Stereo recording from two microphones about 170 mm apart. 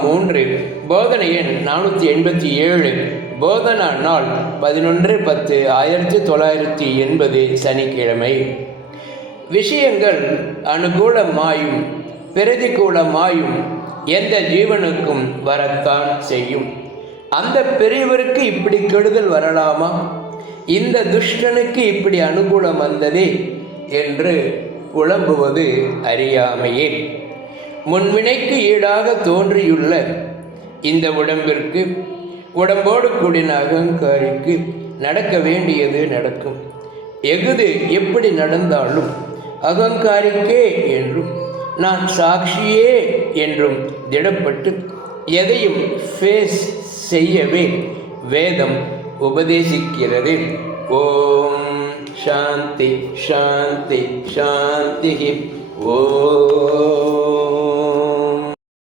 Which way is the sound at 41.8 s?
30° right (ahead or behind).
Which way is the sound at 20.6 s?
30° right (ahead or behind).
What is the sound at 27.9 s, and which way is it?
A man's voice, 30° right (ahead or behind).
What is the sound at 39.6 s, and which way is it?
A man's voice, 30° right (ahead or behind).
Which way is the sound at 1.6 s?
30° right (ahead or behind).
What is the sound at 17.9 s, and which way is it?
A man's voice, 35° right (ahead or behind).